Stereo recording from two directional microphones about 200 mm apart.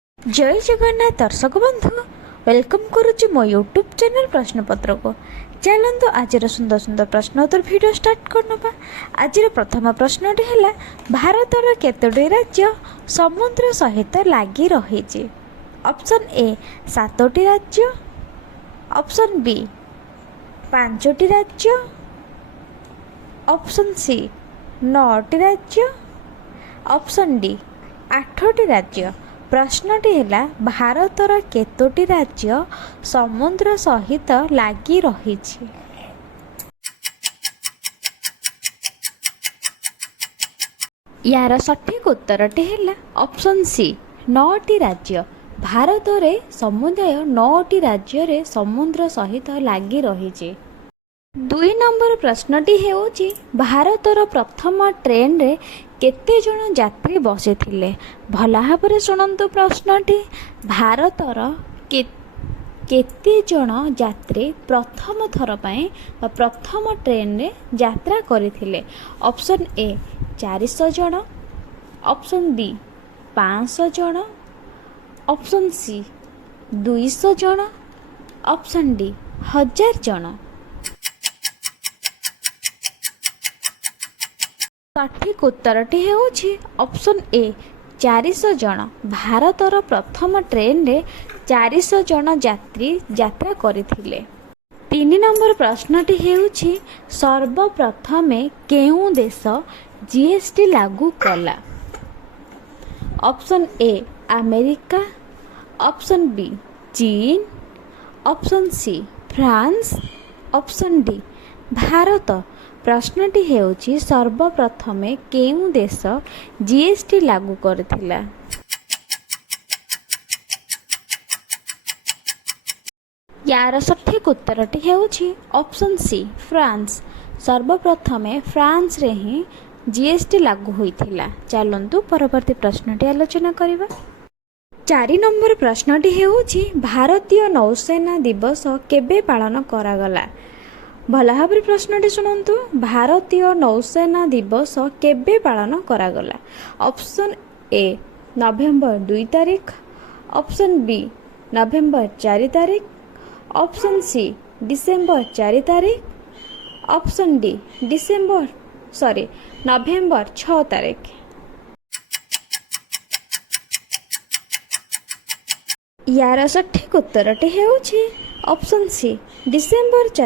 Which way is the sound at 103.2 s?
35° right (ahead or behind).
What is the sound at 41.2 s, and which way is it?
A woman's voice, 55° right (ahead or behind).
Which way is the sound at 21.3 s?
50° right (ahead or behind).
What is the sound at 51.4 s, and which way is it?
A woman's voice, 50° right (ahead or behind).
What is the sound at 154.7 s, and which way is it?
Speech, 40° right (ahead or behind).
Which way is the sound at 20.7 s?
50° right (ahead or behind).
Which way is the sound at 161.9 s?
Centre (ahead or behind).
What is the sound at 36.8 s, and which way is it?
Tick-tock, centre (ahead or behind).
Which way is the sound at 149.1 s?
40° right (ahead or behind).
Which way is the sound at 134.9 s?
50° right (ahead or behind).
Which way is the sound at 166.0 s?
45° right (ahead or behind).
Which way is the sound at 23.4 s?
50° right (ahead or behind).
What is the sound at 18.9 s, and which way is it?
A woman's voice, 50° right (ahead or behind).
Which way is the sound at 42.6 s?
50° right (ahead or behind).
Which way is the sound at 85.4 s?
50° right (ahead or behind).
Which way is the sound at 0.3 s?
50° right (ahead or behind).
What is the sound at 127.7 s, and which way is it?
A woman's voice, 40° right (ahead or behind).